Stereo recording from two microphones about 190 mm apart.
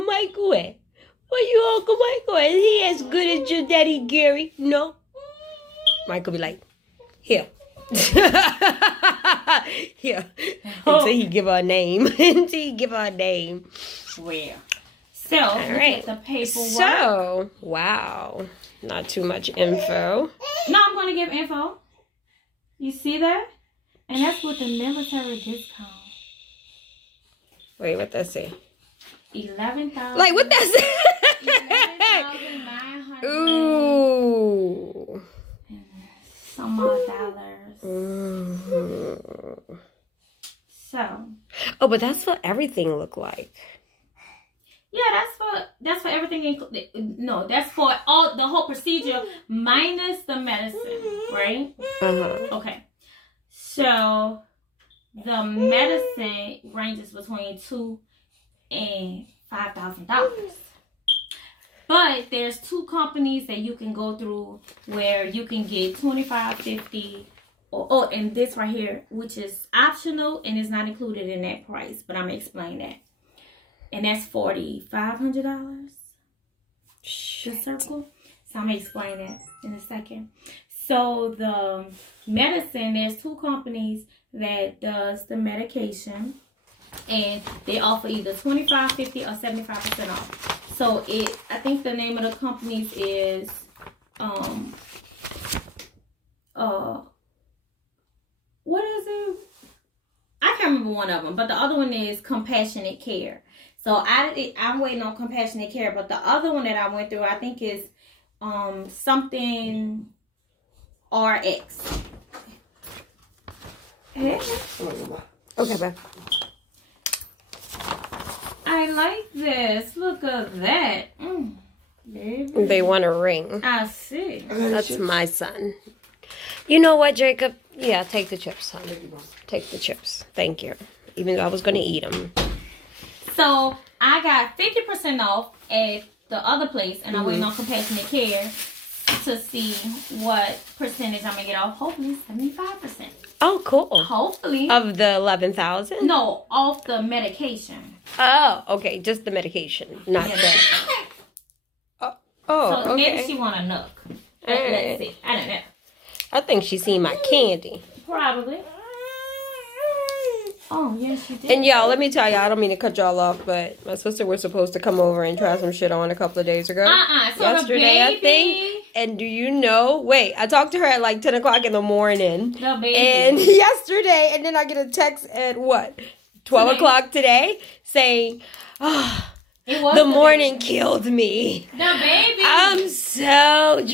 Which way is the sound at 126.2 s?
Centre (ahead or behind).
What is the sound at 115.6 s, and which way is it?
Speech, 20° left (ahead or behind).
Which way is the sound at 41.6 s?
5° left (ahead or behind).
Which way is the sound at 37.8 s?
5° left (ahead or behind).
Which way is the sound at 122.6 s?
Centre (ahead or behind).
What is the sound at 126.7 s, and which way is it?
A woman's voice, 5° right (ahead or behind).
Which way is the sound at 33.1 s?
5° left (ahead or behind).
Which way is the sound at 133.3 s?
40° left (ahead or behind).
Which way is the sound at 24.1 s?
10° left (ahead or behind).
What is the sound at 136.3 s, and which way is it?
A woman's voice, 20° right (ahead or behind).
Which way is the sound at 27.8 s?
10° left (ahead or behind).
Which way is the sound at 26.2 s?
5° left (ahead or behind).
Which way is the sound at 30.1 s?
10° left (ahead or behind).